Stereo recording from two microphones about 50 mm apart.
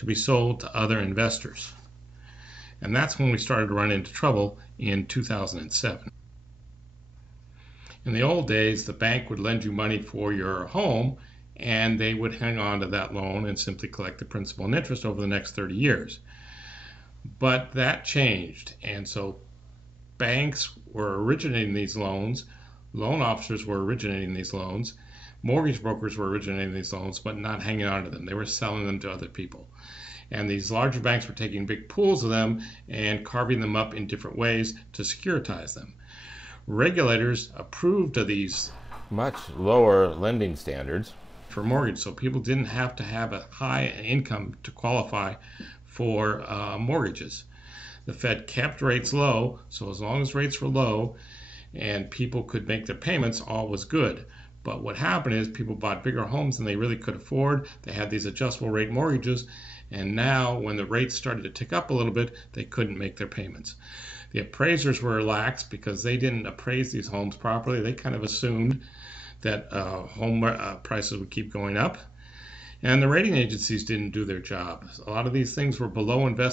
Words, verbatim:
to be sold to other investors. And that's when we started to run into trouble in two thousand seven. In the old days, the bank would lend you money for your home, and they would hang on to that loan and simply collect the principal and interest over the next thirty years. But that changed, and so banks were originating these loans, loan officers were originating these loans, mortgage brokers were originating these loans, but not hanging on to them. They were selling them to other people. And these larger banks were taking big pools of them and carving them up in different ways to securitize them. Regulators approved of these much lower lending standards for mortgage, so people didn't have to have a high income to qualify for uh, mortgages. The Fed kept rates low, so as long as rates were low and people could make their payments, all was good. But what happened is people bought bigger homes than they really could afford. They had these adjustable rate mortgages, and now when the rates started to tick up a little bit, they couldn't make their payments. The appraisers were lax because they didn't appraise these homes properly. They kind of assumed that uh, home uh, prices would keep going up. And the rating agencies didn't do their job. A lot of these things were below investment.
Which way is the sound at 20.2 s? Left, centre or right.
Right.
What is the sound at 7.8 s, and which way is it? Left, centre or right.
Speech, right.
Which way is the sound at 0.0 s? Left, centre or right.
Right.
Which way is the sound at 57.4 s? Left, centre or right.
Right.